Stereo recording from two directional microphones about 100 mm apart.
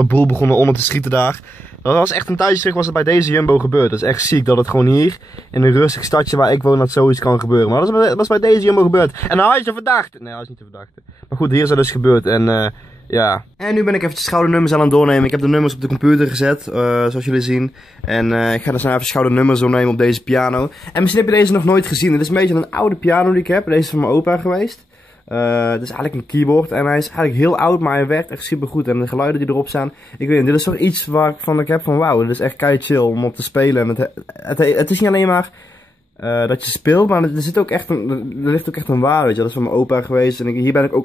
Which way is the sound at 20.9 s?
15° left (ahead or behind).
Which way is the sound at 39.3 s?
45° left (ahead or behind).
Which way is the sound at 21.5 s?
25° left (ahead or behind).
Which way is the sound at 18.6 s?
20° left (ahead or behind).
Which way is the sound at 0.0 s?
20° left (ahead or behind).